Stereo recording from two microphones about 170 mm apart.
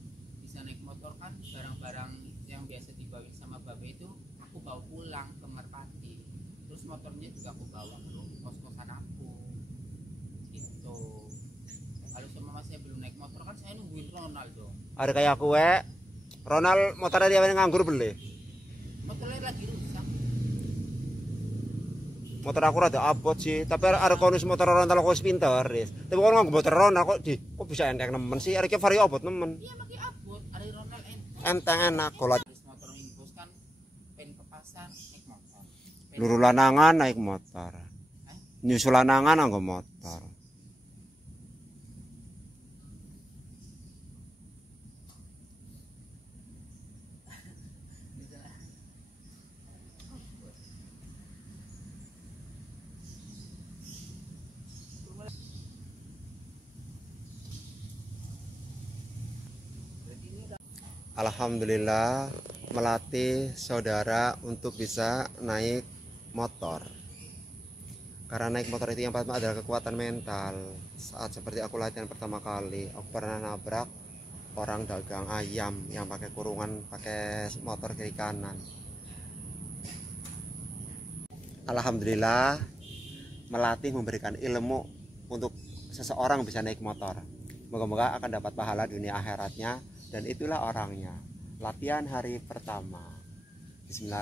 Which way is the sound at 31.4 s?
15° left (ahead or behind).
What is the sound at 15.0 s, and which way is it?
A man's voice, 5° left (ahead or behind).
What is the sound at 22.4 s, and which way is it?
A man's voice, 5° left (ahead or behind).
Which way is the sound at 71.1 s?
Centre (ahead or behind).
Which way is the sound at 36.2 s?
Centre (ahead or behind).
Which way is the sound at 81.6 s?
5° left (ahead or behind).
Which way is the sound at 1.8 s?
45° right (ahead or behind).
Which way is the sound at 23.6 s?
5° left (ahead or behind).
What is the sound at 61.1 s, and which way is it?
Speech, centre (ahead or behind).